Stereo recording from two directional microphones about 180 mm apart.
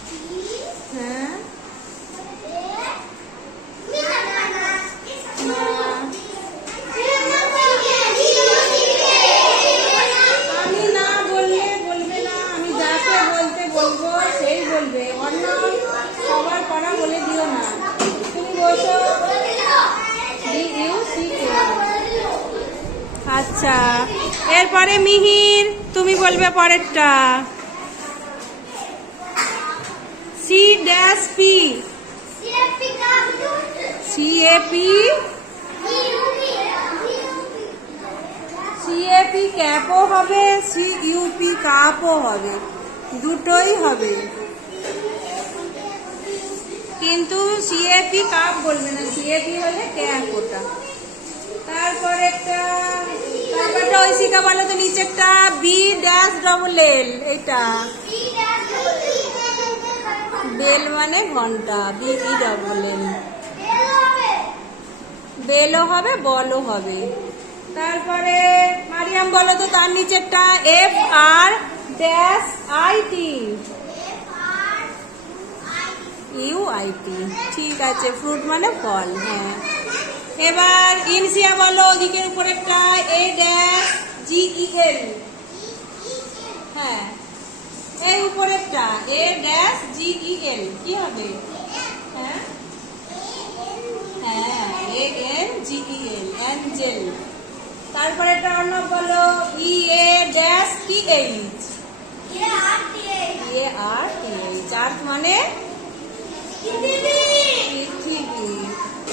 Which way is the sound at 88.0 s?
20° left (ahead or behind).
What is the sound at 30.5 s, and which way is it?
A woman's voice, 10° left (ahead or behind).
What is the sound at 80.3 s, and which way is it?
Female singing, 20° left (ahead or behind).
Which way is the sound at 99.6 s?
20° left (ahead or behind).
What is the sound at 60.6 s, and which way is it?
A woman's voice, 25° left (ahead or behind).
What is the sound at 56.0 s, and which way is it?
A woman's voice, 20° left (ahead or behind).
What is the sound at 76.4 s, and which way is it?
A child's voice, 10° left (ahead or behind).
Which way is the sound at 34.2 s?
15° left (ahead or behind).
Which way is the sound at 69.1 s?
15° left (ahead or behind).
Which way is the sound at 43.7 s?
15° left (ahead or behind).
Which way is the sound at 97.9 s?
25° left (ahead or behind).